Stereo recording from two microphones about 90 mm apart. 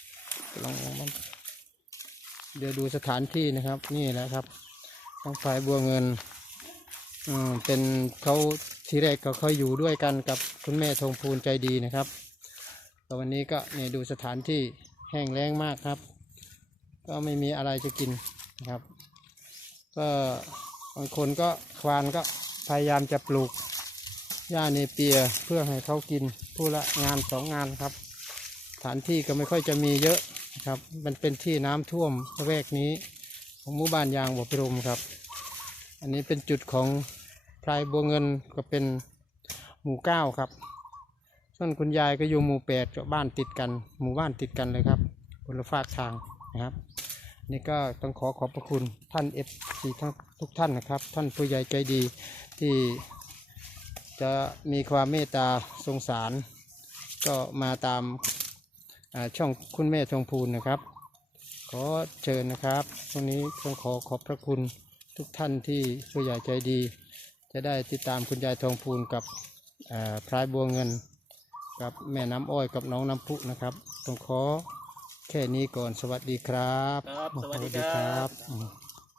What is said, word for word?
ลองเดี๋ยวดูสถานที่นะครับนี่แหละครับบั้งไฟบัวเงินอืมเป็นเขาทีแรกเขาเขาอยู่ด้วยกันกับคุณแม่ทองพูนใจดีนะครับแต่วันนี้ก็เนี่ยดูสถานที่แห้งแล้งมากครับก็ไม่มีอะไรจะกินนะครับก็บางคนก็ควานก็พยายามจะปลูกหญ้าเนเปียเพื่อให้เขากินผู้ละงานสองงานครับสถานที่ก็ไม่ค่อยจะมีเยอะครับมันเป็นที่น้ำท่วมระแวกนี้ของหมู่บ้านยางบ่อพิรมครับอันนี้เป็นจุดของพลายบัวเงินก็เป็นหมู่เก้าครับส่วนคุณยายก็อยู่หมู่แปดกับบ้านติดกันหมู่บ้านติดกันเลยครับคนละฝากทางนะครับนี่ก็ต้องขอขอบพระคุณท่านเอฟซีทุกท่านนะครับท่านผู้ใหญ่ใจดีที่จะมีความเมตตาสงสารก็มาตามช่องคุณแม่ทองพูนนะครับขอเชิญนะครับวันนี้ต้องขอขอบพระคุณทุกท่านที่ผู้ใหญ่ใจดีจะได้ติดตามคุณยายทองพูนกับพลายบัวเงินกับแม่น้ำอ้อยกับน้องน้ำพุนะครับต้องขอแค่นี้ก่อนสวัสดีครับครับสวัสดีครับ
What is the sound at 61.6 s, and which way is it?
Speech, 15° left (ahead or behind).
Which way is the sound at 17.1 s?
20° left (ahead or behind).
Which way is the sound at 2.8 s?
25° left (ahead or behind).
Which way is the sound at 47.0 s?
5° left (ahead or behind).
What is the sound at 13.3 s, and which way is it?
Speech, 20° left (ahead or behind).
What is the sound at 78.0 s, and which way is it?
Speech, 30° left (ahead or behind).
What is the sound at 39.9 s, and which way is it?
Speech, 20° left (ahead or behind).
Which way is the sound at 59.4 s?
20° left (ahead or behind).